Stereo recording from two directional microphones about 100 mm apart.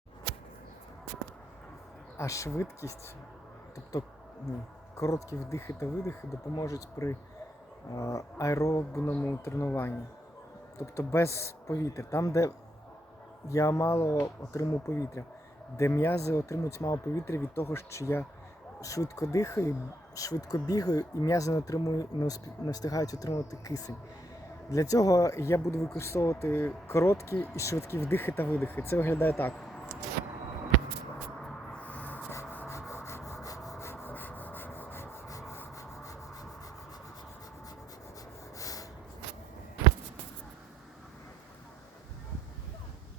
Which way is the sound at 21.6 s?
35° left (ahead or behind).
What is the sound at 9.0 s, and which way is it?
Speech, 15° left (ahead or behind).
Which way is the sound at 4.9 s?
30° left (ahead or behind).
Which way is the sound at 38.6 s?
35° left (ahead or behind).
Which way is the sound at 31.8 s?
15° left (ahead or behind).